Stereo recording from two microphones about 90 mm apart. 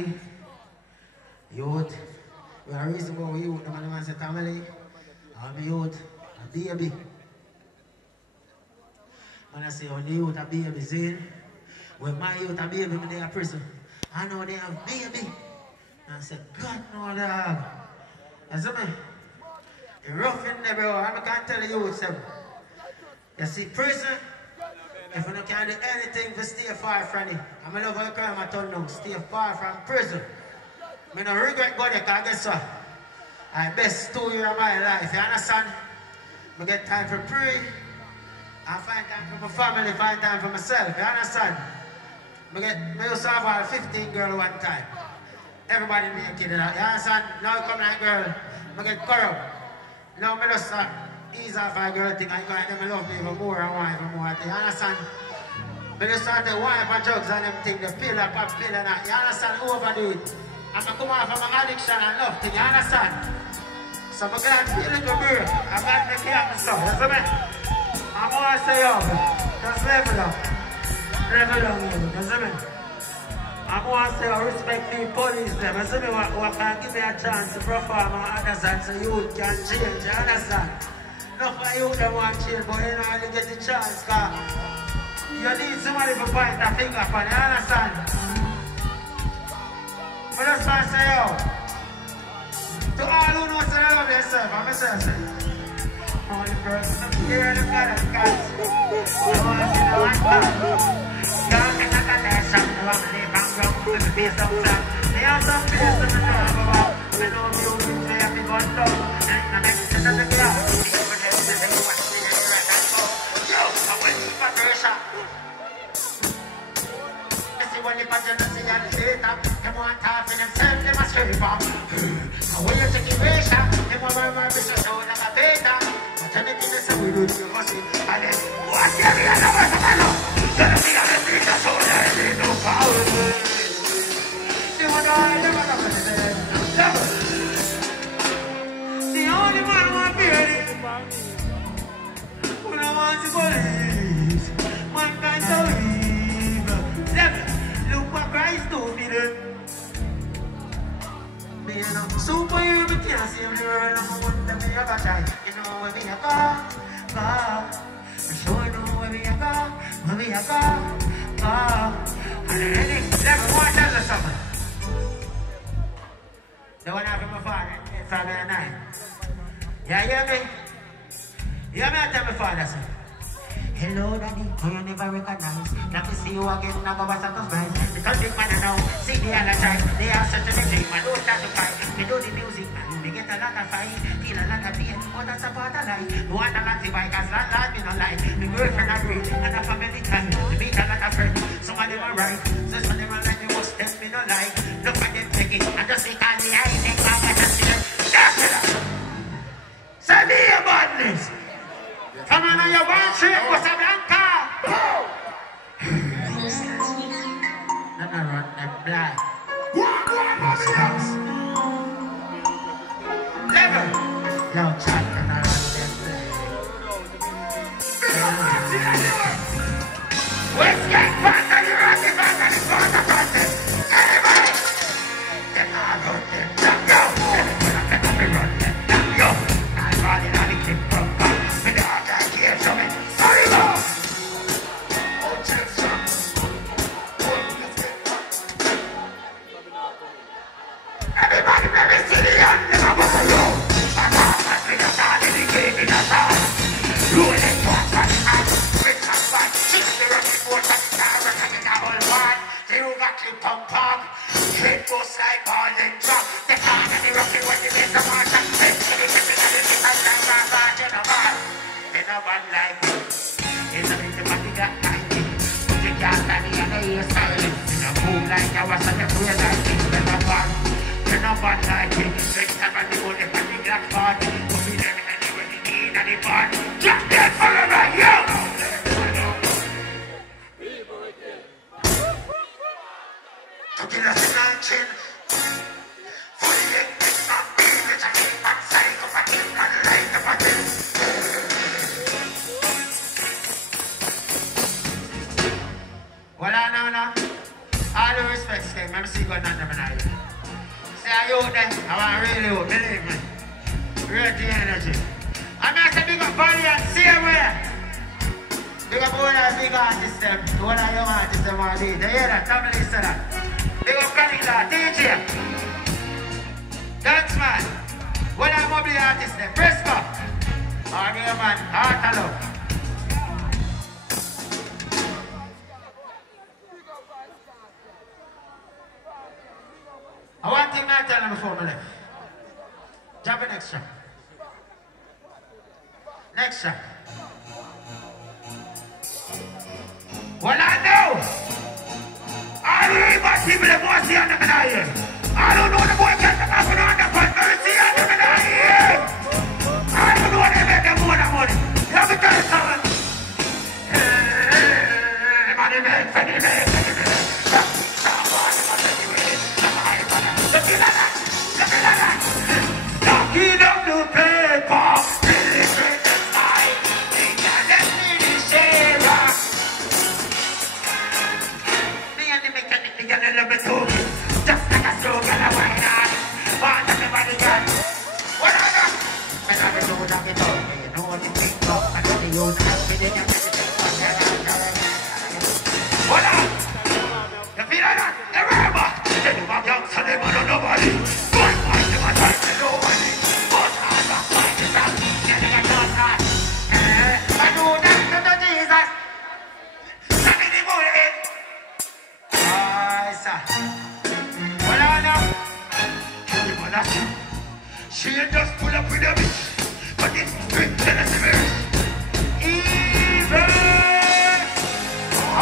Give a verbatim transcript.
Youth, we are reason for youth, no man say family, I'm a youth, a baby. When I say on the youth a baby, see, when my youth a baby, when they are prison, I know they have baby. And I say, God no dog. You see me? You're rough in there, bro. I can't tell you youth, sir. You see, prison, if you can't do anything for stay far from it, I'm going to love how you cry my tongue now, stay far from prison. I don't regret God, because guess what? I best two years of my life, you understand? I get time for pray, I find time for my family, find time for myself, you understand? I get, I used to have a fifteen girl one time. Everybody make it, you understand? Now I come like girl, I get corrupt. Now I just uh, ease off a girl thing, and them love me even more and want even more, you understand? I just start to wipe and drugs and them things, the pill and pop pill and that, you understand? Overdo it. I'm going to come off of my addiction and love thing, you understand? So I'm glad to be a little girl. I'm glad to make it happen stuff, you see me? I'm going to say up, just level up. Level up, you see me? I'm going to say I respect the police them, you see me? What, what can give me a chance to perform and understand so youth can change, you understand? Enough of youth them want change, but you know, you get the chance, because you need somebody to point a finger upon, you understand? I just want to say, yo, to all who know to love themselves, I'm myself, all the girls, here are the cats, cats. I want to see the one cat. Don't get a cat there, shop, I want to leave and ground, with the base outside. They have some place that I know about. I know music, they have been gone down. And I make it to the glass. Over there, they watch me, they right and go. Yo, I went to my first shop. When you put your nuts in the theater, they want to have in themselves, they must scrape up. And when you take a ratio, they want to murmur, so so like a beta. But anything they say, we do the opposite. And then, what do you mean? I don't want to know. You're the thing that they just so that they do power. They want to hide them out of the the only man who want to hear it. Who don't want to police. Mankind so evil. Seven. What Christ do me then? Me you know, superhero me can't save the world. I'm one that me a go try. You know where me a go, go. Me sure know where me a go, where me a go, go. And then let me want to tell you something. The one after my father, family and I. Yeah, you hear me? You hear me? I tell my father, son. Hello, Daddy, oh, you never recognize. Now to see you again, now go back to surprise. The country man now, see the other side. They are such a dream, I don't start to fight. We do the music, and we get a lot of fight. Feel a lot of pain, oh, that's a part of life. We want a lot of bike, as lot of me no lie. My girlfriend agreed, and a family time. We meet a lot of friends, some of them are right. Some of them are like, me must tell me no lie. Look at them take it, and just because the eye, they can't get a shit. That's it. Say me your badness. Come on, you want shit, Casablanca? Not a run, them black. Level. Yo, chat, and I run them black.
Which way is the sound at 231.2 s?
35° left (ahead or behind).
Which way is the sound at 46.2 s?
50° left (ahead or behind).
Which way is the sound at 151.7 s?
40° left (ahead or behind).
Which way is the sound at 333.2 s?
50° left (ahead or behind).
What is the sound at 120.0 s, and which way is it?
Music, 55° left (ahead or behind).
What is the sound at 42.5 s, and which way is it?
A man's voice, 50° left (ahead or behind).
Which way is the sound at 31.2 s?
45° left (ahead or behind).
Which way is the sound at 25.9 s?
40° left (ahead or behind).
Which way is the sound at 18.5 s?
50° left (ahead or behind).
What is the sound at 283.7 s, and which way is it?
Music, 40° left (ahead or behind).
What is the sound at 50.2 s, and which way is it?
A man's voice, 50° left (ahead or behind).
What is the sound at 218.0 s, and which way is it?
Music, 20° left (ahead or behind).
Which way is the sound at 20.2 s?
50° left (ahead or behind).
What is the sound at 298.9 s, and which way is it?
Music, 5° left (ahead or behind).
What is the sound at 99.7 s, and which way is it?
Speech, 25° left (ahead or behind).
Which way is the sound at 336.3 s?
40° left (ahead or behind).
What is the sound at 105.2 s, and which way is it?
Speech, 25° left (ahead or behind).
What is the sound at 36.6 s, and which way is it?
A man's voice, 45° left (ahead or behind).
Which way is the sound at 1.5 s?
30° left (ahead or behind).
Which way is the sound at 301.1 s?
10° left (ahead or behind).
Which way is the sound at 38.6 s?
50° left (ahead or behind).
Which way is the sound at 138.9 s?
25° left (ahead or behind).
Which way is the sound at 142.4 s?
20° left (ahead or behind).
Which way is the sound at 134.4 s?
50° right (ahead or behind).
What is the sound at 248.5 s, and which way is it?
Music, 45° left (ahead or behind).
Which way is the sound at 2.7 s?
45° left (ahead or behind).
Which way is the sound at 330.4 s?
55° left (ahead or behind).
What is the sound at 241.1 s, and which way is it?
Music, 45° left (ahead or behind).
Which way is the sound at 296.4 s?
5° left (ahead or behind).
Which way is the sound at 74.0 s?
25° left (ahead or behind).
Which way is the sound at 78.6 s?
35° left (ahead or behind).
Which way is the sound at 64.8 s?
40° left (ahead or behind).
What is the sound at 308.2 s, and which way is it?
Speech, 40° left (ahead or behind).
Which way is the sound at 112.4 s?
50° left (ahead or behind).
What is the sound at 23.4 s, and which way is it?
A man's voice, 55° left (ahead or behind).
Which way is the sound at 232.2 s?
50° left (ahead or behind).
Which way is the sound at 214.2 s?
40° left (ahead or behind).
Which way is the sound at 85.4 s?
25° left (ahead or behind).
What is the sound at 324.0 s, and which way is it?
Music, 40° left (ahead or behind).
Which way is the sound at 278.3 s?
20° left (ahead or behind).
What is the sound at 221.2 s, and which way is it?
Music, 25° left (ahead or behind).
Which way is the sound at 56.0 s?
50° left (ahead or behind).